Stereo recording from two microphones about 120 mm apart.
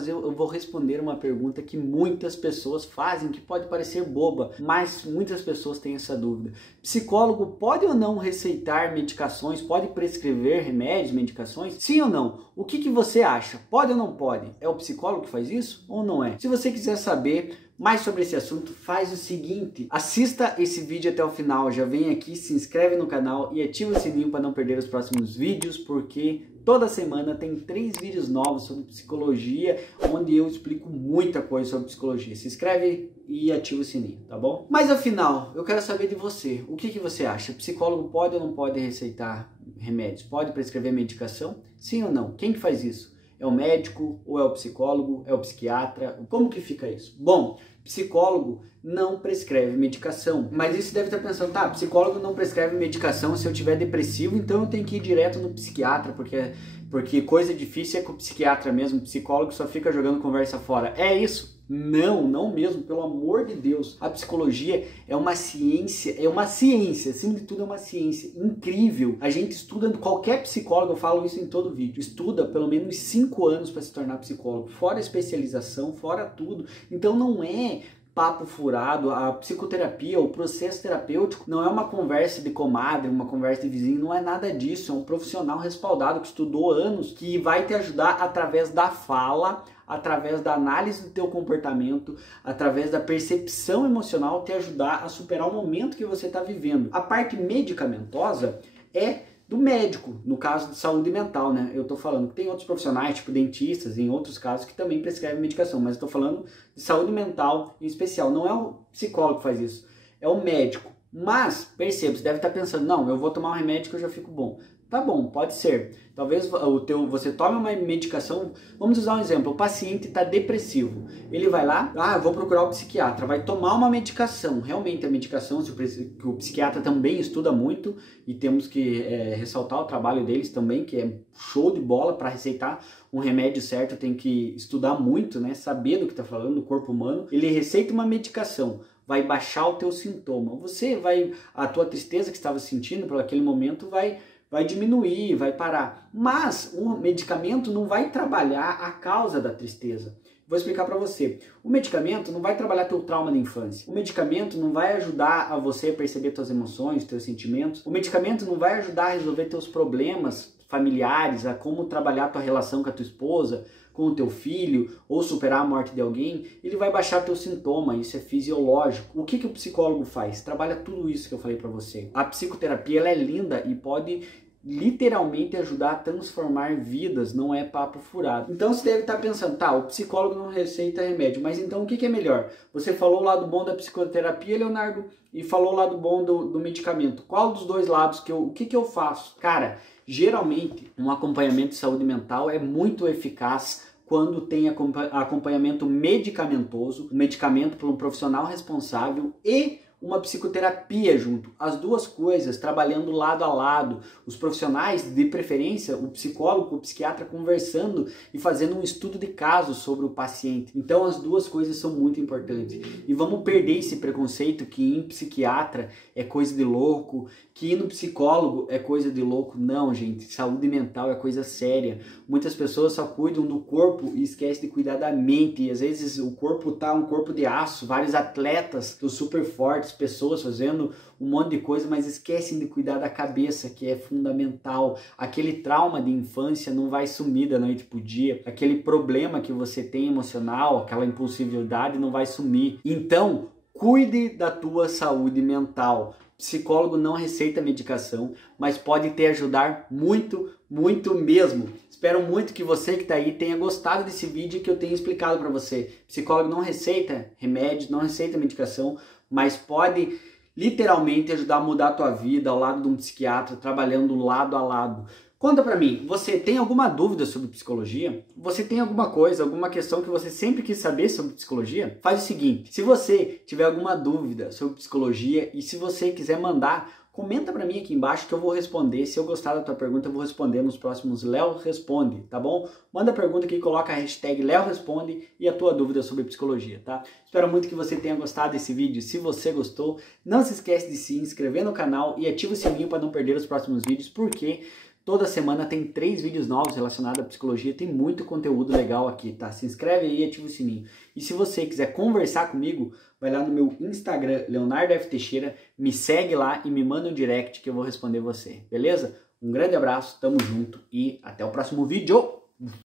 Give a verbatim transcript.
Eu vou responder uma pergunta que muitas pessoas fazem, que pode parecer boba, mas muitas pessoas têm essa dúvida. Psicólogo pode ou não receitar medicações? Pode prescrever remédios, medicações? Sim ou não? O que, que você acha? Pode ou não pode? É o psicólogo que faz isso ou não é? Se você quiser saber mais sobre esse assunto, faz o seguinte: assista esse vídeo até o final, já vem aqui, se inscreve no canal e ativa o sininho para não perder os próximos vídeos, porque toda semana tem três vídeos novos sobre psicologia, onde eu explico muita coisa sobre psicologia. Se inscreve e ativa o sininho, tá bom? Mas afinal, eu quero saber de você. O que, que você acha? Psicólogo pode ou não pode receitar remédios? Pode prescrever medicação? Sim ou não? Quem que faz isso? É o médico ou é o psicólogo? É o psiquiatra? Como que fica isso? Bom, psicólogo não prescreve medicação, mas isso deve estar pensando, tá, psicólogo não prescreve medicação, se eu tiver depressivo, então eu tenho que ir direto no psiquiatra, porque, porque coisa difícil é com o psiquiatra mesmo, o psicólogo só fica jogando conversa fora. É isso? Não, não mesmo, pelo amor de Deus. A psicologia é uma ciência, é uma ciência, acima de tudo é uma ciência incrível. A gente estuda, qualquer psicólogo, eu falo isso em todo vídeo, estuda pelo menos cinco anos para se tornar psicólogo, fora a especialização, fora tudo. Então não é papo furado, a psicoterapia, o processo terapêutico não é uma conversa de comadre, uma conversa de vizinho, não é nada disso, é um profissional respaldado que estudou anos, que vai te ajudar através da fala, através da análise do teu comportamento, através da percepção emocional, te ajudar a superar o momento que você está vivendo. A parte medicamentosa é do médico, no caso de saúde mental, né? Eu tô falando que tem outros profissionais, tipo dentistas, em outros casos, que também prescrevem medicação, mas eu tô falando de saúde mental em especial. Não é o psicólogo que faz isso, é o médico. Mas, perceba, você deve estar pensando, não, eu vou tomar um remédio que eu já fico bom. Tá bom, pode ser. Talvez o teu, você tome uma medicação, vamos usar um exemplo, o paciente está depressivo, ele vai lá, ah, eu vou procurar o psiquiatra, vai tomar uma medicação, realmente a medicação, se o, o psiquiatra também estuda muito, e temos que é, ressaltar o trabalho deles também, que é show de bola. Para receitar um remédio certo tem que estudar muito, né, saber do que está falando, do corpo humano. Ele receita uma medicação, vai baixar o teu sintoma, você vai, a tua tristeza que estava sentindo por aquele momento vai... vai diminuir, vai parar. Mas o medicamento não vai trabalhar a causa da tristeza. Vou explicar para você. O medicamento não vai trabalhar teu trauma da infância. O medicamento não vai ajudar a você a perceber tuas emoções, teus sentimentos. O medicamento não vai ajudar a resolver teus problemas familiares, a como trabalhar tua relação com a tua esposa, com o teu filho, ou superar a morte de alguém. Ele vai baixar teu sintoma, isso é fisiológico. O que, que o psicólogo faz? Trabalha tudo isso que eu falei para você. A psicoterapia ela é linda e pode literalmente ajudar a transformar vidas, não é papo furado. Então você deve estar pensando, tá, o psicólogo não receita remédio, mas então o que, que é melhor? Você falou o lado bom da psicoterapia, Leonardo, e falou o lado bom do, do medicamento. Qual dos dois lados que eu, o que, que eu faço? Cara, geralmente um acompanhamento de saúde mental é muito eficaz quando tem acompanhamento medicamentoso, um medicamento por um profissional responsável e uma psicoterapia junto, as duas coisas trabalhando lado a lado, os profissionais, de preferência, o psicólogo, o psiquiatra conversando e fazendo um estudo de caso sobre o paciente. Então as duas coisas são muito importantes. E vamos perder esse preconceito que ir em psiquiatra é coisa de louco, que ir no psicólogo é coisa de louco. Não, gente, saúde mental é coisa séria. Muitas pessoas só cuidam do corpo e esquecem de cuidar da mente. E às vezes o corpo tá um corpo de aço, vários atletas do super fortes, pessoas fazendo um monte de coisa, mas esquecem de cuidar da cabeça, que é fundamental. Aquele trauma de infância não vai sumir da noite pro dia. Aquele problema que você tem emocional, aquela impulsividade não vai sumir. Então, cuide da tua saúde mental. Psicólogo não receita medicação, mas pode te ajudar muito, muito mesmo. Espero muito que você que está aí tenha gostado desse vídeo que eu tenho explicado para você. Psicólogo não receita remédio, não receita medicação, mas pode literalmente ajudar a mudar a tua vida ao lado de um psiquiatra, trabalhando lado a lado. Conta pra mim, você tem alguma dúvida sobre psicologia? Você tem alguma coisa, alguma questão que você sempre quis saber sobre psicologia? Faz o seguinte, se você tiver alguma dúvida sobre psicologia e se você quiser mandar, comenta pra mim aqui embaixo que eu vou responder. Se eu gostar da tua pergunta, eu vou responder nos próximos Léo Responde, tá bom? Manda a pergunta aqui, coloca a hashtag Léo Responde e a tua dúvida sobre psicologia, tá? Espero muito que você tenha gostado desse vídeo. Se você gostou, não se esquece de se inscrever no canal e ativa o sininho para não perder os próximos vídeos, porque toda semana tem três vídeos novos relacionados à psicologia, tem muito conteúdo legal aqui, tá? Se inscreve aí e ativa o sininho. E se você quiser conversar comigo, vai lá no meu Instagram, Leonardo F. Teixeira, me segue lá e me manda um direct que eu vou responder você, beleza? Um grande abraço, tamo junto e até o próximo vídeo!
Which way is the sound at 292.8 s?
10° left (ahead or behind).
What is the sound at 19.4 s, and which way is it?
Speech, 5° left (ahead or behind).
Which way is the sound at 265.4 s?
Centre (ahead or behind).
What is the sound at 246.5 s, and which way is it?
Speech, 5° left (ahead or behind).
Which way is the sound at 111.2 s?
10° left (ahead or behind).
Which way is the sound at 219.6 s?
10° left (ahead or behind).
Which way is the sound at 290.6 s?
5° left (ahead or behind).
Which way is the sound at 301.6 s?
10° left (ahead or behind).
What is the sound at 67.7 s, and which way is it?
Speech, 10° left (ahead or behind).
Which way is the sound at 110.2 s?
Centre (ahead or behind).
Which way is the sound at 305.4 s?
15° left (ahead or behind).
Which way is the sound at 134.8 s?
5° left (ahead or behind).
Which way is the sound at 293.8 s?
Centre (ahead or behind).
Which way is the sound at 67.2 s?
20° left (ahead or behind).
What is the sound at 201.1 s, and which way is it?
Speech, 5° left (ahead or behind).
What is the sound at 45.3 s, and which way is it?
Speech, 15° left (ahead or behind).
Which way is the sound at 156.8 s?
20° left (ahead or behind).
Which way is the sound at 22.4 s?
Centre (ahead or behind).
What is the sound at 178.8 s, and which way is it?
Speech, 5° left (ahead or behind).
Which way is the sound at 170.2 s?
5° left (ahead or behind).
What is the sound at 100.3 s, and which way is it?
Speech, centre (ahead or behind).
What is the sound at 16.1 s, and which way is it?
Speech, 15° left (ahead or behind).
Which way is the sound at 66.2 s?
15° left (ahead or behind).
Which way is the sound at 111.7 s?
10° left (ahead or behind).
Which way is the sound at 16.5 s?
5° left (ahead or behind).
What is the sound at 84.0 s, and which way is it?
Speech, 10° left (ahead or behind).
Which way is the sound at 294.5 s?
15° left (ahead or behind).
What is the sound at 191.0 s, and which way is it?
Speech, 10° left (ahead or behind).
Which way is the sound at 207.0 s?
10° left (ahead or behind).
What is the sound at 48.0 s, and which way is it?
Speech, 10° left (ahead or behind).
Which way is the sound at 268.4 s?
5° left (ahead or behind).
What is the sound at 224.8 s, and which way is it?
Speech, 10° left (ahead or behind).